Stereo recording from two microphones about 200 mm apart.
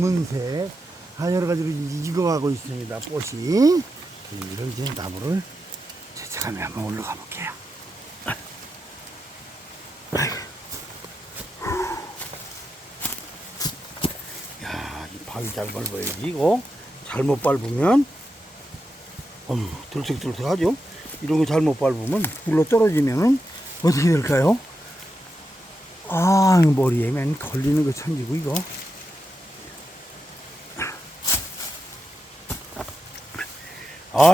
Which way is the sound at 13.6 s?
20° left (ahead or behind).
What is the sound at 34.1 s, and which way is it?
A man's voice, 5° left (ahead or behind).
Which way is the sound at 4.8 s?
20° right (ahead or behind).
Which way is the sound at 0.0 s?
20° right (ahead or behind).